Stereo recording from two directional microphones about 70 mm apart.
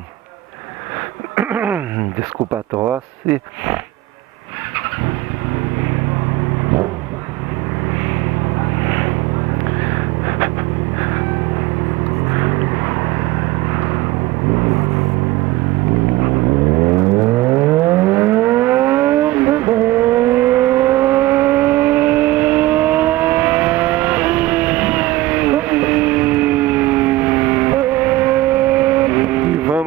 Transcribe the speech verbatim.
Desculpa a tosse.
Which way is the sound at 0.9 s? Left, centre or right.
Right.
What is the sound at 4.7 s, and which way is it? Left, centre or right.
Vehicle, right.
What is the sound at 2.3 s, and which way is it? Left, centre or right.
Speech, right.